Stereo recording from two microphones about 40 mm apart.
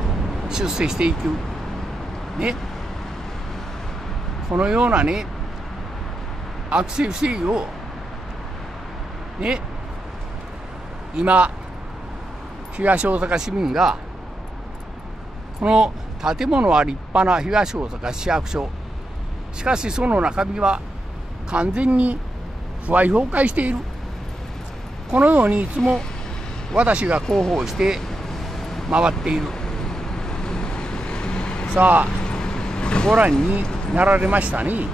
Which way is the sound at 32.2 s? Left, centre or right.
Centre.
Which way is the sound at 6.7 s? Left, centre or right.
Centre.